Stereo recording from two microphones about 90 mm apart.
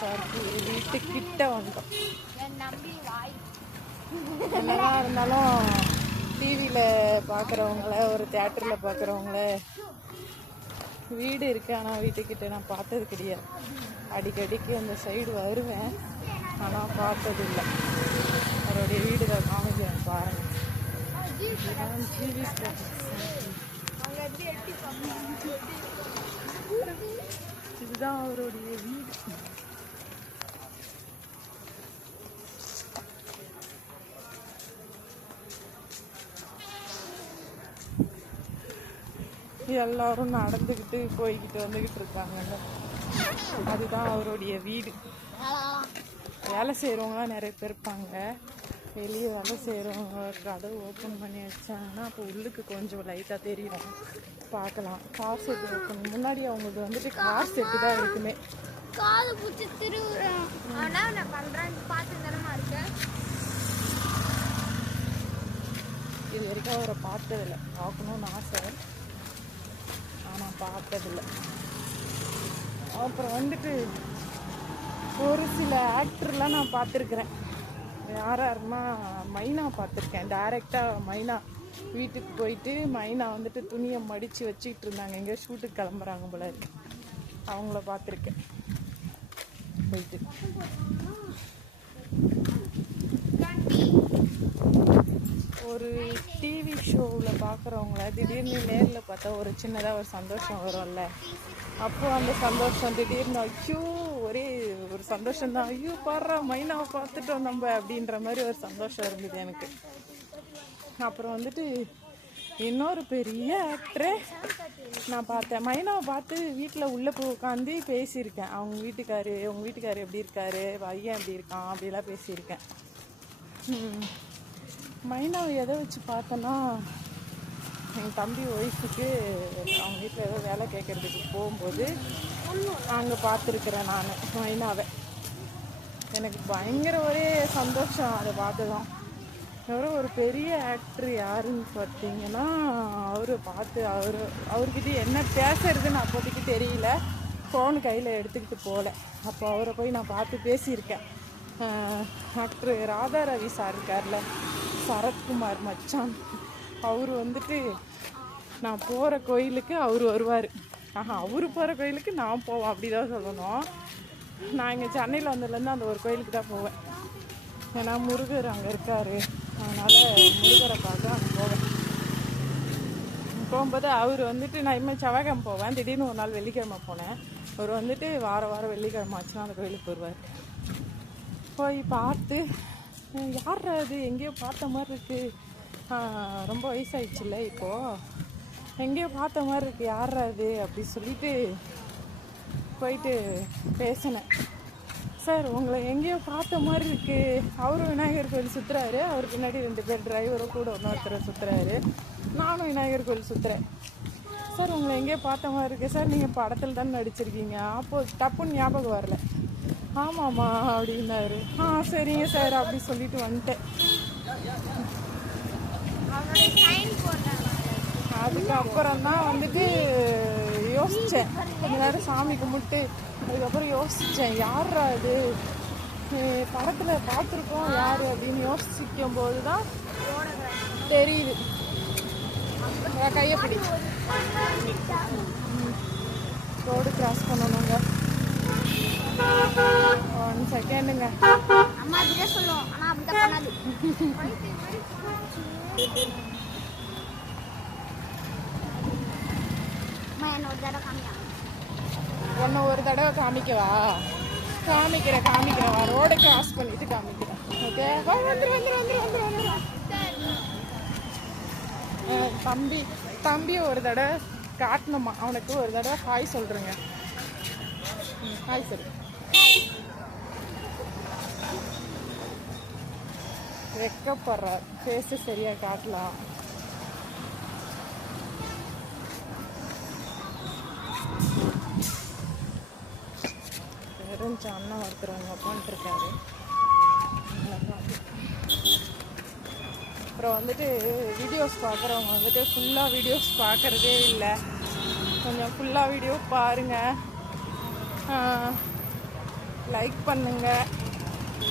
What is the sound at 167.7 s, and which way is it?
Speech, 45° right (ahead or behind).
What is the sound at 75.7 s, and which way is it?
Speech, 55° right (ahead or behind).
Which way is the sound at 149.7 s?
50° right (ahead or behind).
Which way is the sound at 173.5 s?
25° right (ahead or behind).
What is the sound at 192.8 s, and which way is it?
Speech, 30° right (ahead or behind).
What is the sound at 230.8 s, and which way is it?
Speech, 50° right (ahead or behind).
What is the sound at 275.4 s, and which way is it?
Speech, 90° right.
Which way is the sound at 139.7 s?
40° right (ahead or behind).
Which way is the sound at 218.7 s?
45° right (ahead or behind).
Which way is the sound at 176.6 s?
45° right (ahead or behind).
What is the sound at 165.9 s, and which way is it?
Speech, 10° right (ahead or behind).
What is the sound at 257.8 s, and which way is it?
Speech, 55° right (ahead or behind).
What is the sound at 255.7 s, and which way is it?
Vehicle, 65° right (ahead or behind).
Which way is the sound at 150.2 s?
35° right (ahead or behind).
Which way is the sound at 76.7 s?
30° right (ahead or behind).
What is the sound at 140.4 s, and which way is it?
Speech, 30° right (ahead or behind).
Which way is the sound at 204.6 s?
40° right (ahead or behind).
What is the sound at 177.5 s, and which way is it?
Speech, 30° right (ahead or behind).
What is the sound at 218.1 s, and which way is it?
Speech, 25° right (ahead or behind).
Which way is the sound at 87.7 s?
40° right (ahead or behind).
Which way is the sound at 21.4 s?
45° right (ahead or behind).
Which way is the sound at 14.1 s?
35° right (ahead or behind).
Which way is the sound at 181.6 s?
35° right (ahead or behind).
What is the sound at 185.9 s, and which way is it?
Speech, 30° right (ahead or behind).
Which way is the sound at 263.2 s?
40° right (ahead or behind).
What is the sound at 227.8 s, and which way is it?
Speech, 50° right (ahead or behind).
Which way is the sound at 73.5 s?
20° right (ahead or behind).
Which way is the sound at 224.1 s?
40° right (ahead or behind).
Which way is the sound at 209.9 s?
30° right (ahead or behind).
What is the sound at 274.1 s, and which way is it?
Speech, 60° right (ahead or behind).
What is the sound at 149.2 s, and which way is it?
Speech, 30° right (ahead or behind).